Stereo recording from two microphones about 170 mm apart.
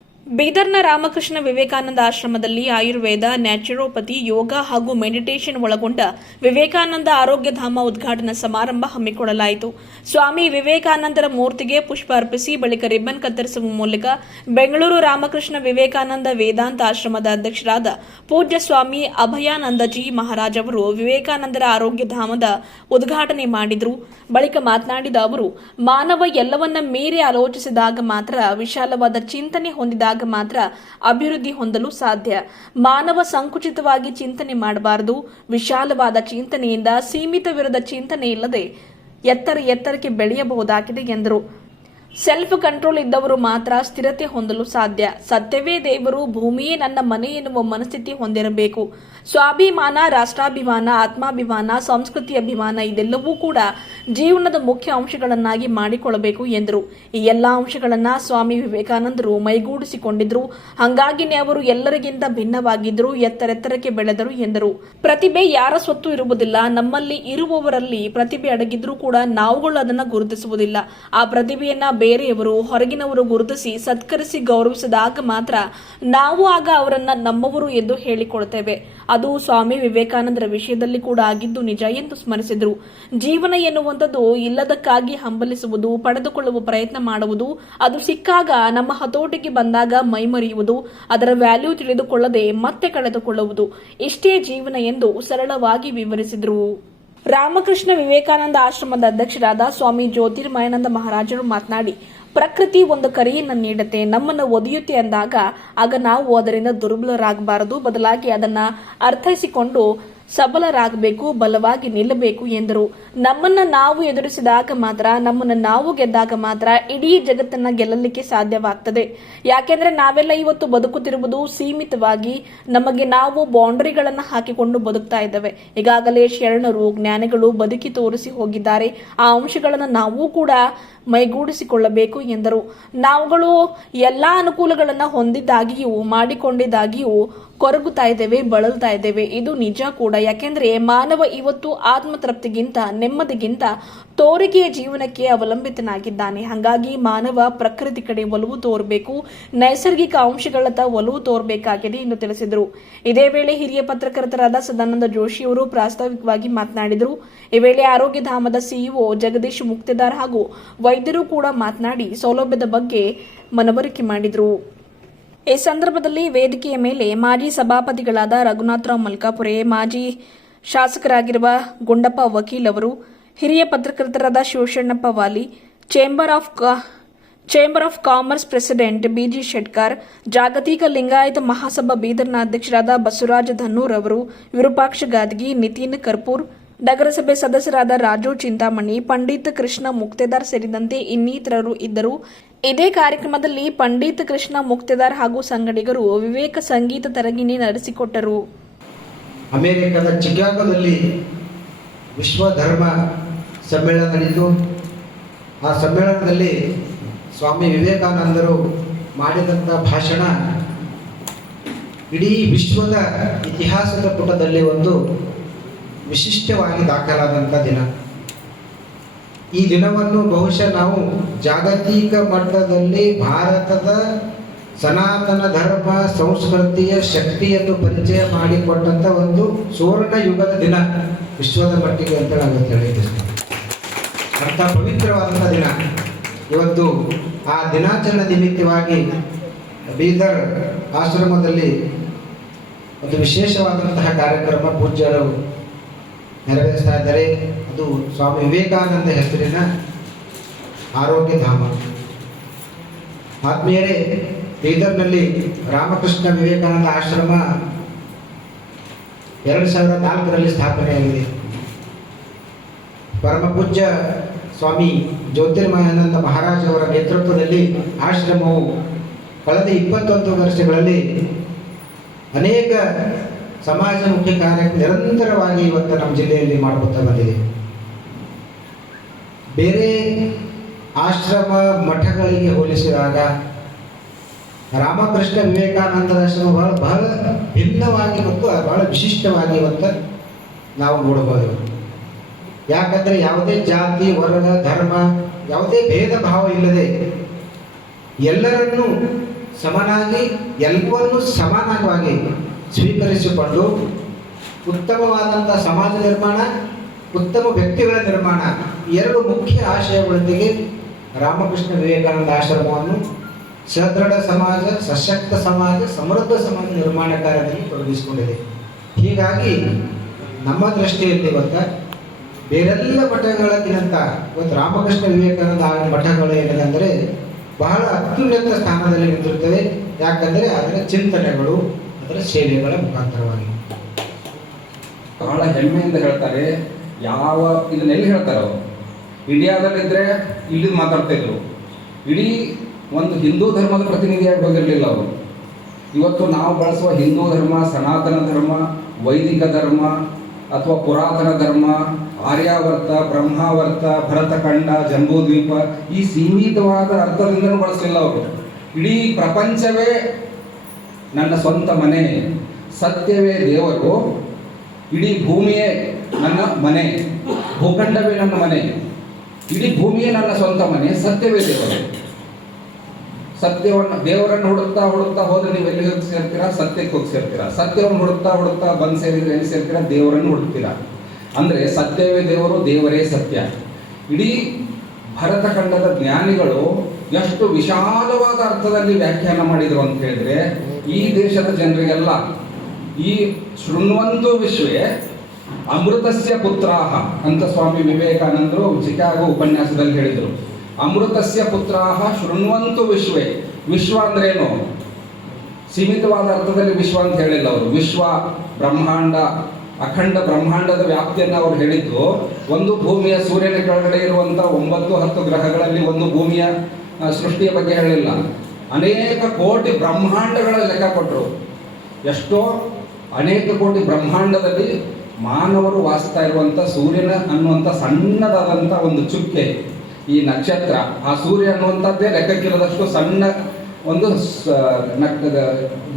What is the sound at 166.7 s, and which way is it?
A woman's voice, 5° right (ahead or behind).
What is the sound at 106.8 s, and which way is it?
A woman's voice, 30° right (ahead or behind).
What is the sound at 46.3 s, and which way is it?
A woman's voice, 5° right (ahead or behind).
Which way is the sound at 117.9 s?
25° right (ahead or behind).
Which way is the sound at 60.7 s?
Centre (ahead or behind).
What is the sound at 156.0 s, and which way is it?
A woman's voice, 10° left (ahead or behind).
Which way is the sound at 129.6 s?
25° right (ahead or behind).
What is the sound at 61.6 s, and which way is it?
A woman's voice, 25° right (ahead or behind).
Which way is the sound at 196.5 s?
25° right (ahead or behind).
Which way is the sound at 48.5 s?
Centre (ahead or behind).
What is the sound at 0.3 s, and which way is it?
A woman's voice, centre (ahead or behind).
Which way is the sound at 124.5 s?
25° right (ahead or behind).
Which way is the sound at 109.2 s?
10° right (ahead or behind).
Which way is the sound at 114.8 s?
25° right (ahead or behind).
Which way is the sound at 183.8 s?
5° right (ahead or behind).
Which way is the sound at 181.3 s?
25° right (ahead or behind).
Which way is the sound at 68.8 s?
Centre (ahead or behind).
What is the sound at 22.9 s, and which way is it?
A woman's voice, centre (ahead or behind).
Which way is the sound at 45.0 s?
Centre (ahead or behind).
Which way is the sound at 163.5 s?
20° right (ahead or behind).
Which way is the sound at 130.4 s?
Centre (ahead or behind).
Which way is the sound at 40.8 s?
10° left (ahead or behind).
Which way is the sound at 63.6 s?
Centre (ahead or behind).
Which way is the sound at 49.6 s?
25° right (ahead or behind).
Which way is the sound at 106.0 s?
10° right (ahead or behind).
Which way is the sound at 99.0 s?
15° right (ahead or behind).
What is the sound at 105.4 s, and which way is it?
A woman's voice, 25° right (ahead or behind).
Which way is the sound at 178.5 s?
5° right (ahead or behind).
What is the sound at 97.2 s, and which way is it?
A woman's voice, 40° right (ahead or behind).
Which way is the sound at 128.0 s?
25° right (ahead or behind).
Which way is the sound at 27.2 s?
Centre (ahead or behind).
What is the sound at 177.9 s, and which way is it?
A woman's voice, 30° right (ahead or behind).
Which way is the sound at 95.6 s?
30° right (ahead or behind).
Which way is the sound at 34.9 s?
5° left (ahead or behind).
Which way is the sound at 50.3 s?
Centre (ahead or behind).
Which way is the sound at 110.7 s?
20° right (ahead or behind).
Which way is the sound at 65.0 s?
Centre (ahead or behind).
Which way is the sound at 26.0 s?
30° right (ahead or behind).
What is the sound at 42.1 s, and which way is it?
A woman's voice, 25° right (ahead or behind).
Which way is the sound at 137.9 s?
Centre (ahead or behind).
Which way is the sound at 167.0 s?
25° right (ahead or behind).